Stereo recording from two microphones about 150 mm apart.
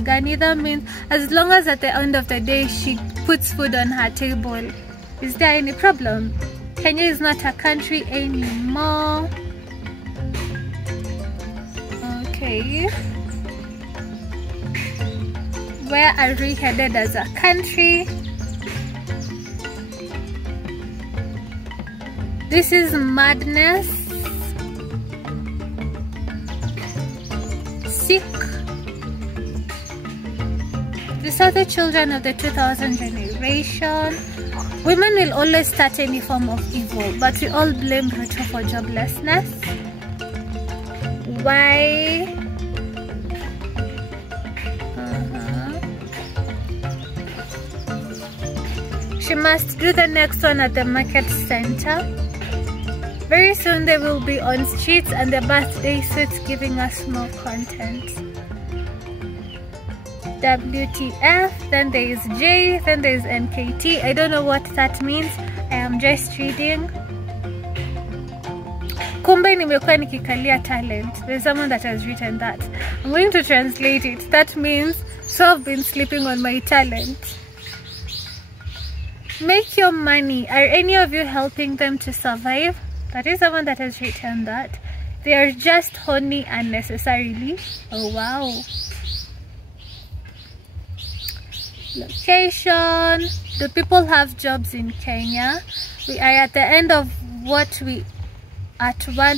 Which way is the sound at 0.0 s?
20° left (ahead or behind).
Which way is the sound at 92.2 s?
15° left (ahead or behind).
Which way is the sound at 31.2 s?
20° left (ahead or behind).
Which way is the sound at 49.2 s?
20° left (ahead or behind).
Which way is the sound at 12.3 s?
25° left (ahead or behind).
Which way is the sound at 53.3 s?
15° left (ahead or behind).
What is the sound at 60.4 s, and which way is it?
Speech, 15° left (ahead or behind).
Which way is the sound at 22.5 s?
20° left (ahead or behind).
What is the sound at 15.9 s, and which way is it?
A woman's voice, 20° left (ahead or behind).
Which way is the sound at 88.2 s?
15° left (ahead or behind).